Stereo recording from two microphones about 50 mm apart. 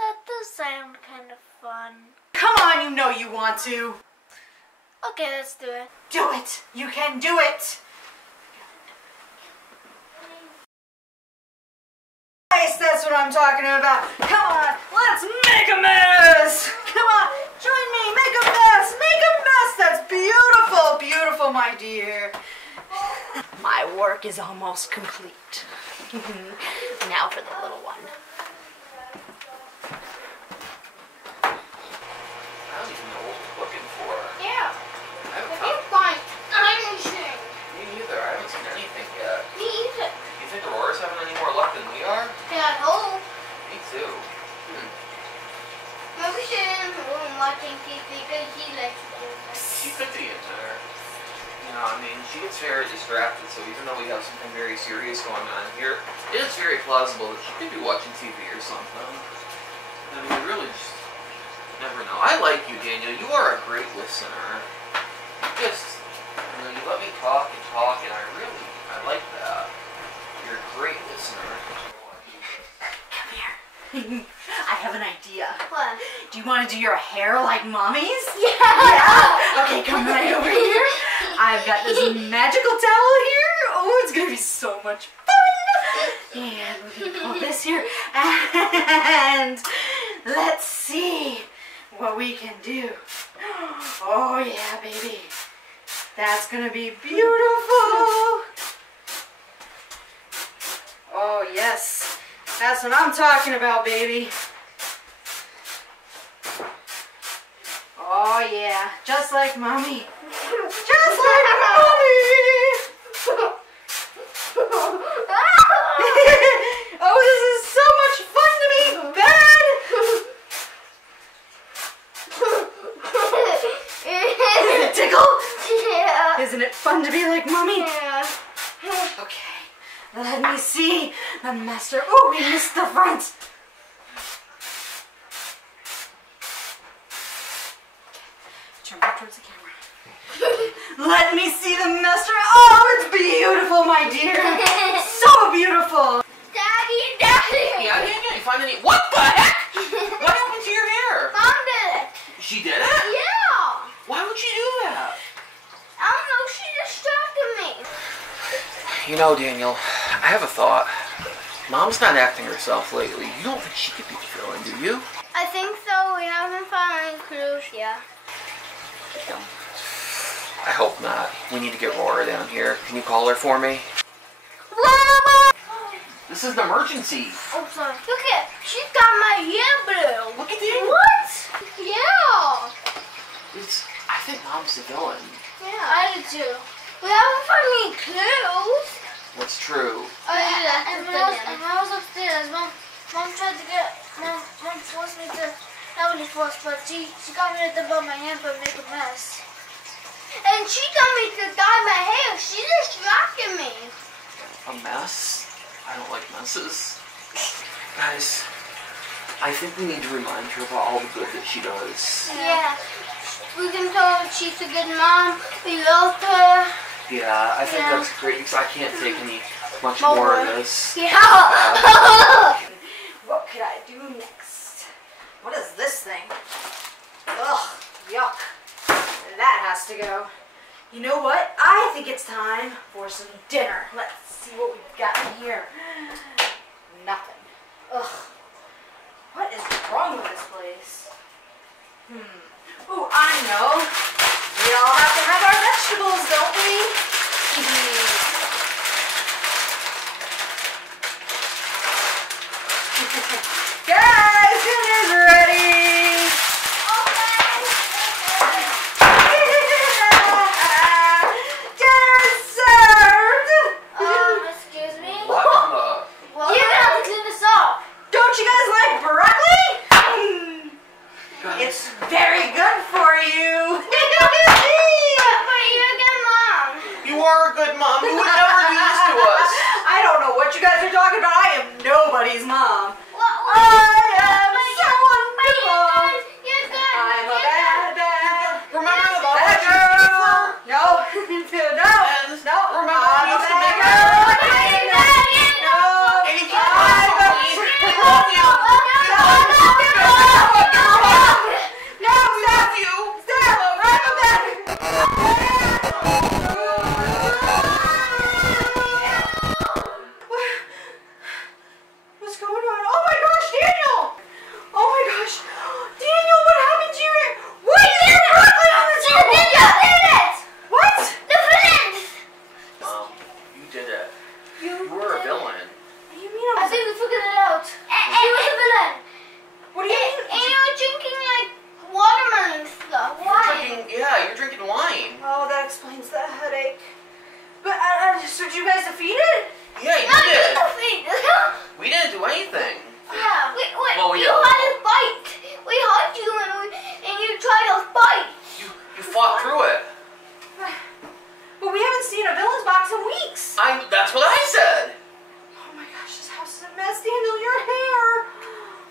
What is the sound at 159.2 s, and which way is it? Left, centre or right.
A child's voice, centre.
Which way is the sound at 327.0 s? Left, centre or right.
Centre.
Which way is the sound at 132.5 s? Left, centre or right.
Centre.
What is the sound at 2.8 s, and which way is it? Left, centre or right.
A woman's voice, centre.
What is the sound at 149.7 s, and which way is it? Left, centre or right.
Laughter, centre.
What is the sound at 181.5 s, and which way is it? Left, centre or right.
A child's voice, centre.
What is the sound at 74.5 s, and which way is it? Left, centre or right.
A woman's voice, centre.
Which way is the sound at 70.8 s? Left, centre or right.
Left.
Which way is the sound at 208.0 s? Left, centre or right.
Left.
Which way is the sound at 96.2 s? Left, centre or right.
Centre.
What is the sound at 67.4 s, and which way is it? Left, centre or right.
Speech, left.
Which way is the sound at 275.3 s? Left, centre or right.
Centre.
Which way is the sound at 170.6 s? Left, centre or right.
Centre.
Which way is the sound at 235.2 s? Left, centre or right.
Centre.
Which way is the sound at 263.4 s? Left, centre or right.
Centre.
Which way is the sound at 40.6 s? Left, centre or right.
Centre.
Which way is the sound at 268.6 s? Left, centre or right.
Centre.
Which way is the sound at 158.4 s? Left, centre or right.
Centre.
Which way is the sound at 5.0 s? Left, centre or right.
Centre.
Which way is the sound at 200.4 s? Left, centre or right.
Left.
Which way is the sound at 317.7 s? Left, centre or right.
Centre.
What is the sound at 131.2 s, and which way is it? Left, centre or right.
Speech, centre.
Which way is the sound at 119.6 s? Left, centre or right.
Centre.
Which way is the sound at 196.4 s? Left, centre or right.
Centre.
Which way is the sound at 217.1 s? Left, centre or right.
Centre.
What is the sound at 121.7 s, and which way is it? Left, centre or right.
Rub, centre.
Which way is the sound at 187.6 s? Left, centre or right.
Left.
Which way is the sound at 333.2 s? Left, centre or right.
Centre.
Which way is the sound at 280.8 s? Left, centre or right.
Centre.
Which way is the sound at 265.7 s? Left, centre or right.
Left.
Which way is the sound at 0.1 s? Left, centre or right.
Centre.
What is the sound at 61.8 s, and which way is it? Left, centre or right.
A man's voice, centre.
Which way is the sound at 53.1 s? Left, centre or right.
Left.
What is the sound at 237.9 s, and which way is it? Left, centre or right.
Speech, left.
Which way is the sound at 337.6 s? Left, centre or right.
Right.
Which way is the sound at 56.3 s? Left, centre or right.
Left.